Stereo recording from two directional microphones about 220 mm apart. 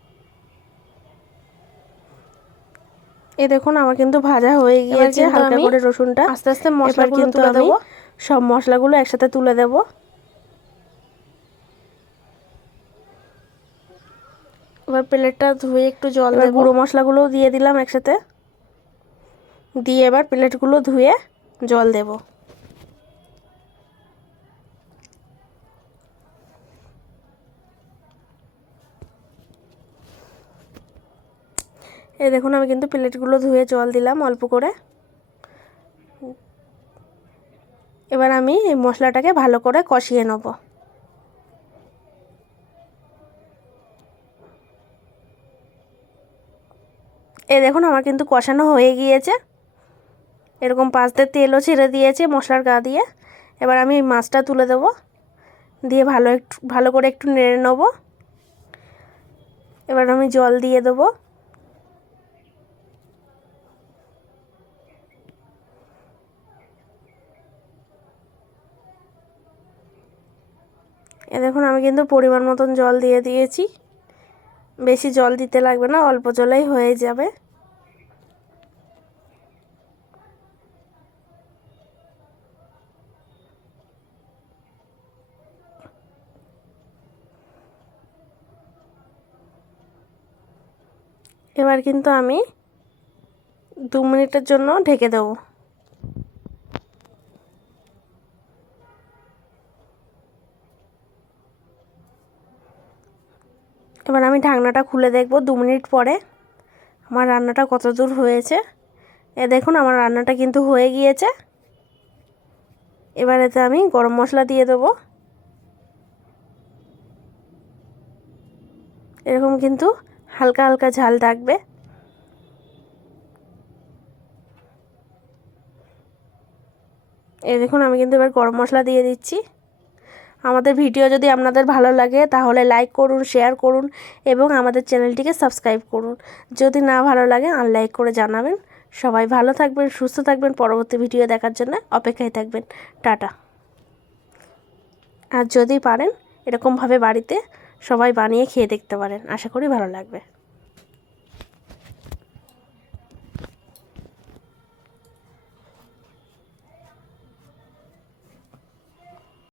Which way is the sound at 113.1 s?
10° left (ahead or behind).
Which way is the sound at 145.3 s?
15° left (ahead or behind).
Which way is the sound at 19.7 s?
15° left (ahead or behind).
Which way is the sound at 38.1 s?
15° left (ahead or behind).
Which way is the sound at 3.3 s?
15° left (ahead or behind).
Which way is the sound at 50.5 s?
10° left (ahead or behind).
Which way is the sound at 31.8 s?
10° left (ahead or behind).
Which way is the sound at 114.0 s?
15° left (ahead or behind).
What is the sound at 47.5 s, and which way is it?
A woman's voice, 10° left (ahead or behind).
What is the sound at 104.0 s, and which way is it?
Speech, 10° left (ahead or behind).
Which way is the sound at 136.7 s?
15° left (ahead or behind).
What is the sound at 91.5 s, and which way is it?
Speech, 10° left (ahead or behind).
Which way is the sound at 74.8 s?
15° left (ahead or behind).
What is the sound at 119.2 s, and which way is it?
A woman's voice, 15° left (ahead or behind).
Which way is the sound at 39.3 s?
15° left (ahead or behind).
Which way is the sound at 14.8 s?
15° left (ahead or behind).